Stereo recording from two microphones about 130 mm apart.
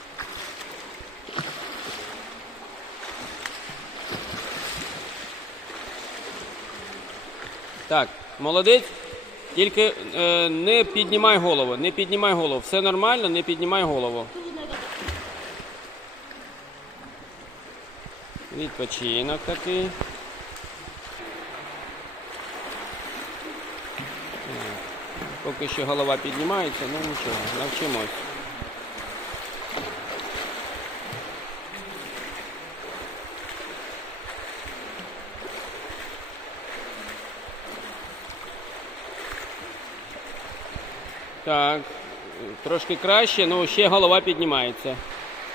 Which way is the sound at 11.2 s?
20° left (ahead or behind).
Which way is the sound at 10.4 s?
30° left (ahead or behind).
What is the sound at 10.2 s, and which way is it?
Speech, 10° left (ahead or behind).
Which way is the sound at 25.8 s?
10° left (ahead or behind).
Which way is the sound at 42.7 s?
10° left (ahead or behind).